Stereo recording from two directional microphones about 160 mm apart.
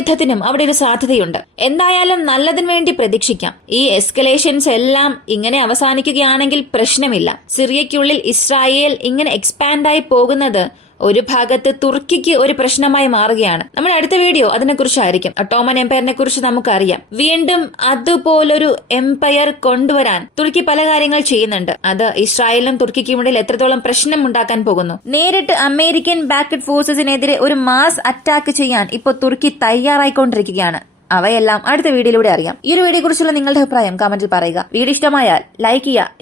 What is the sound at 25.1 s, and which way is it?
A woman's voice, 15° left (ahead or behind).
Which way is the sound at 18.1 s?
35° left (ahead or behind).